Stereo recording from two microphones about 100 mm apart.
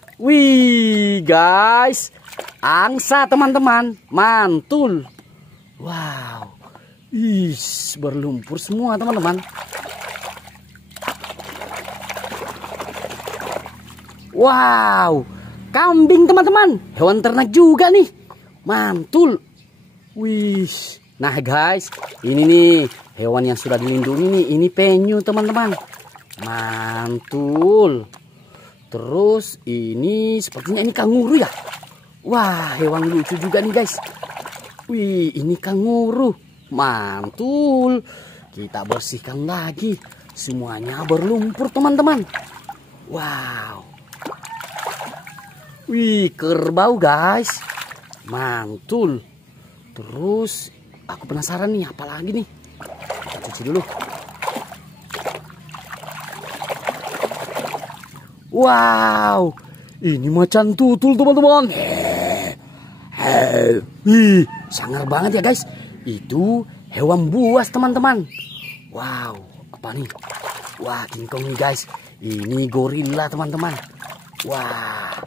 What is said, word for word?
Wih guys, angsa teman-teman, mantul. Wow, is berlumpur semua teman-teman. Wow, kambing teman-teman, hewan ternak juga nih, mantul. Wih, nah guys, ini nih hewan yang sudah dilindungi nih, ini penyu teman-teman, mantul. Terus ini sepertinya ini kanguru ya. Wah, hewan lucu juga nih guys. Wih, ini kanguru, mantul. Kita bersihkan lagi, semuanya berlumpur teman-teman. Wow. Wih, kerbau guys, mantul. Terus aku penasaran nih, apa lagi nih? Kita cuci dulu. Wow, ini macan tutul teman-teman. Wih, sangar banget ya guys. Itu hewan buas teman-teman. Wow, apa nih? Wah, kingkong nih guys. Ini gorila teman-teman. Wah,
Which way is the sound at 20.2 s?
35° left (ahead or behind).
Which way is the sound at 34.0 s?
5° right (ahead or behind).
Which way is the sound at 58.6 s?
35° left (ahead or behind).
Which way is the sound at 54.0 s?
Centre (ahead or behind).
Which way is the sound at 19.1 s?
60° left (ahead or behind).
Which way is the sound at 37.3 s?
55° left (ahead or behind).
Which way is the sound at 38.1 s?
35° left (ahead or behind).